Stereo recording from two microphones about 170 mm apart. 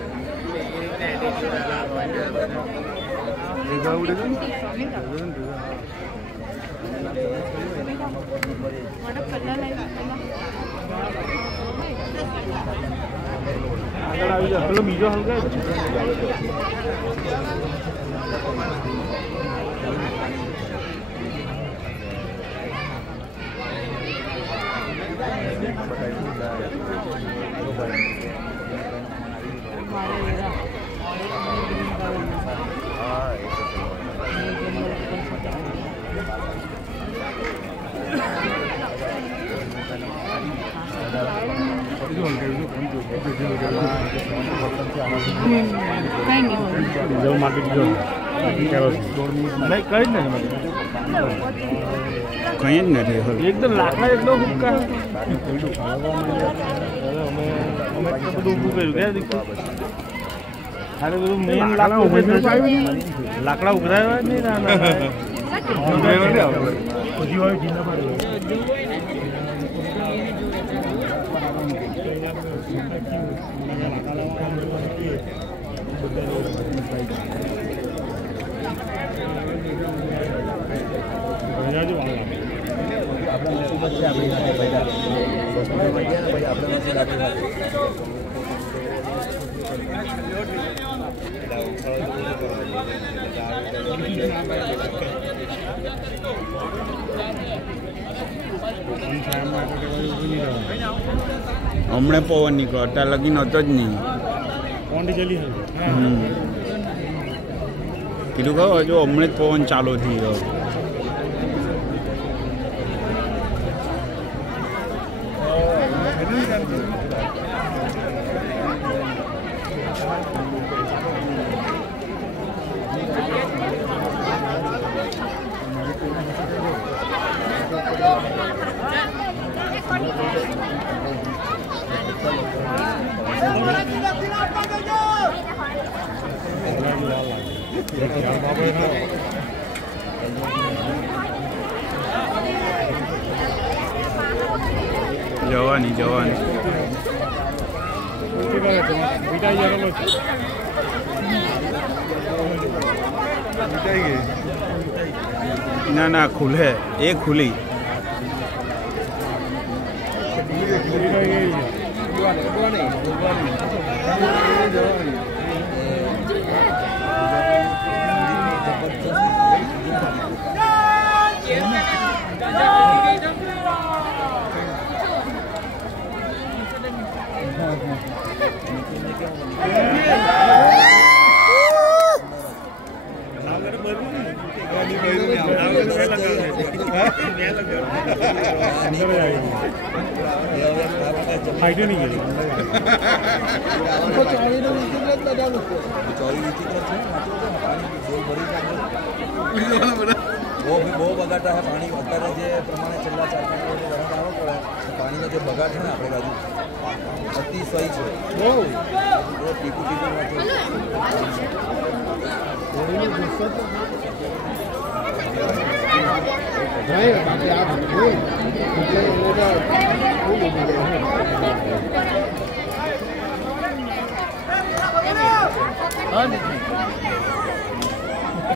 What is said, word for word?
belum hijau harga जब market जो नहीं कहीं नहीं कहीं नहीं एकदम लाखना एकदम हुक्का हमें हमें तो डूब गए क्या देखो अरे वो मेन लाखना उगरा लाखना उगरा नहीं ना जीवा जीना पड़ेगा हमने पवन निकलो अटा लगी नतो ज नहीं कोंडी चली है हम कीधु को जो हमने पवन चालू थी जवानी जवानी ना ना खुले एक खुली फायदे नहीं है तो चौड़ी तो नीचे लगता डाल उसको चौड़ी नीचे करते हैं पानी गोल भरी जाते वो भी वो बगाटा है पानी અત્યારે જે પ્રમાણે છેલ્લા ચાર પાંચ વર્ષ વરસાદ આવવો પડે પાણીનો જે બગાડ છે ને આપણે બાજુ અતિશય છે બહુ એ ટીપુ ટીપુ માં થોડીનો ગુસ્સો તો ભાઈ બાકી આ ભાઈ એટલે એના ખૂબ ઉભા હા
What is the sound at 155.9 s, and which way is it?
Speech, 5° left (ahead or behind).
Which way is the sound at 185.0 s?
70° left (ahead or behind).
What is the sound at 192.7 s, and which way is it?
Speech, 90° left.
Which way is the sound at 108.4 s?
40° right (ahead or behind).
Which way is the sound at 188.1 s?
55° left (ahead or behind).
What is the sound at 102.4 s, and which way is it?
A man's voice, 30° right (ahead or behind).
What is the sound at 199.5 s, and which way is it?
Speech, 80° left.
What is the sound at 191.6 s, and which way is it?
Speech, 45° right (ahead or behind).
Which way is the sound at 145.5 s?
Centre (ahead or behind).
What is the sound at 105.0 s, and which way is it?
A man's voice, 55° right (ahead or behind).